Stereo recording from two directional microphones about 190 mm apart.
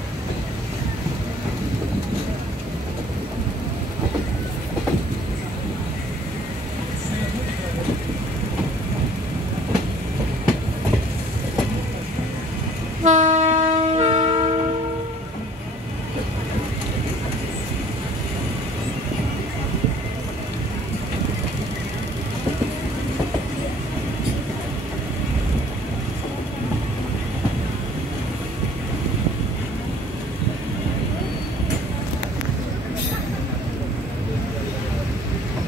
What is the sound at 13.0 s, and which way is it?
Train, 40° right (ahead or behind).